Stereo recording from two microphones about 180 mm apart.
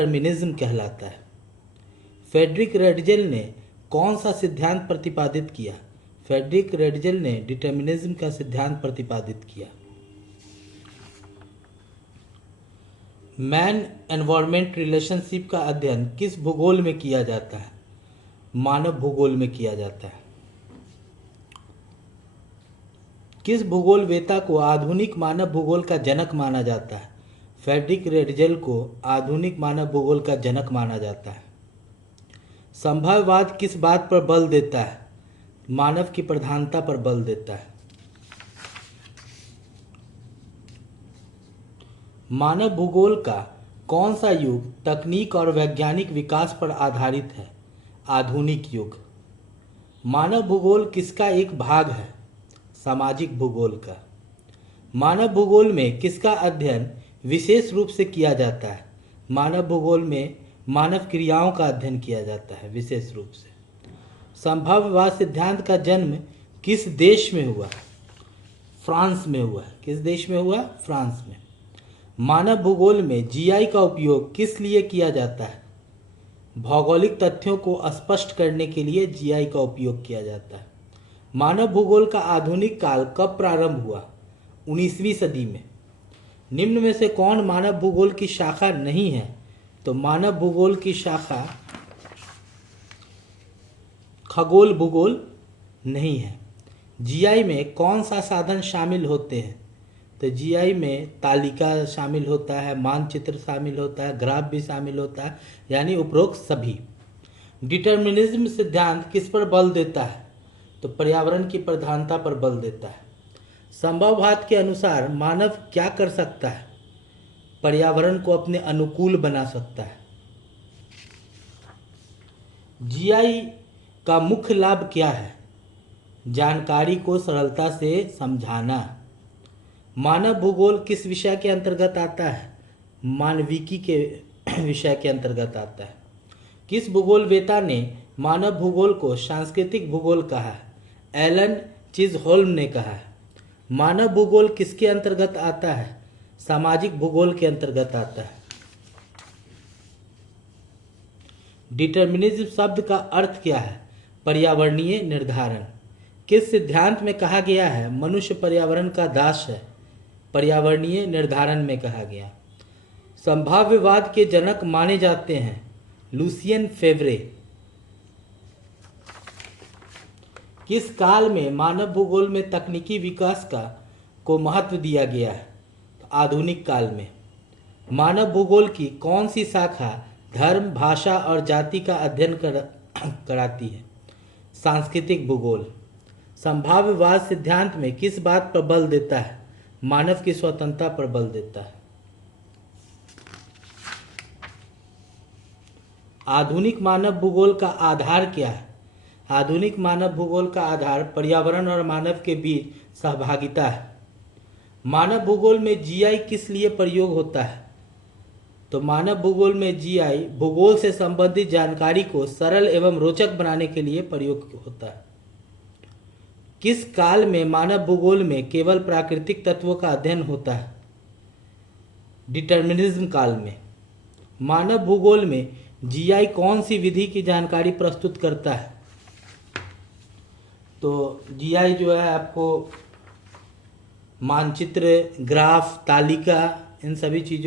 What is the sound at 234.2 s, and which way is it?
A man's voice, 35° right (ahead or behind).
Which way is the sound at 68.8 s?
35° right (ahead or behind).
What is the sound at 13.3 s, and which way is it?
Speech, 35° right (ahead or behind).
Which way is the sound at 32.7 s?
35° right (ahead or behind).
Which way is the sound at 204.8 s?
35° right (ahead or behind).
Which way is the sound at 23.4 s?
35° right (ahead or behind).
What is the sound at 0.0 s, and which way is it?
Speech, 40° right (ahead or behind).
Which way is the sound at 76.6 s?
35° right (ahead or behind).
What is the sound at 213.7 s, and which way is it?
Speech, 40° right (ahead or behind).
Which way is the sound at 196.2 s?
40° right (ahead or behind).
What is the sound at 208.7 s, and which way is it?
A man's voice, 40° right (ahead or behind).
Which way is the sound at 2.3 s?
40° right (ahead or behind).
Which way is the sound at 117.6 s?
45° right (ahead or behind).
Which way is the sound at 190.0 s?
45° right (ahead or behind).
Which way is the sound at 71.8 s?
35° right (ahead or behind).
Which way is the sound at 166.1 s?
45° right (ahead or behind).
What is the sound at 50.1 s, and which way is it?
A man's voice, 35° right (ahead or behind).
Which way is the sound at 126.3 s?
35° right (ahead or behind).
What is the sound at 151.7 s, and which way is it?
A man's voice, 40° right (ahead or behind).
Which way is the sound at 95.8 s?
40° right (ahead or behind).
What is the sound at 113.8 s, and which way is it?
A man's voice, 50° right (ahead or behind).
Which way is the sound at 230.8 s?
35° right (ahead or behind).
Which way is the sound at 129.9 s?
40° right (ahead or behind).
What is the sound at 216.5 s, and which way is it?
A man's voice, 45° right (ahead or behind).